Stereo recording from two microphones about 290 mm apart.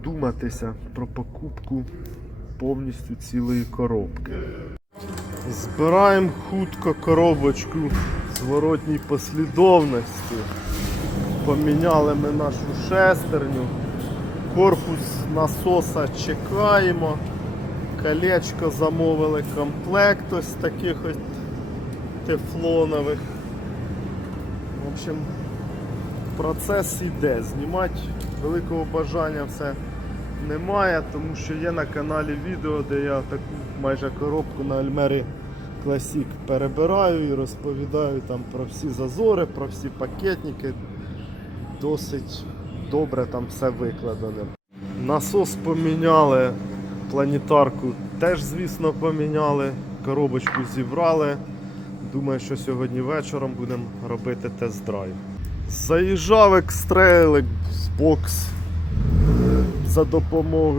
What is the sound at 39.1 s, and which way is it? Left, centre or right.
Speech, centre.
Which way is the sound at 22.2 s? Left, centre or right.
Centre.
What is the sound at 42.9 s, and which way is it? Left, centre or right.
Speech, centre.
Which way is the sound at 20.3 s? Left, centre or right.
Centre.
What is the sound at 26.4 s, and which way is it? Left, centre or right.
Speech, centre.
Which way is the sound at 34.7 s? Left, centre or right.
Right.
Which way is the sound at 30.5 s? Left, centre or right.
Centre.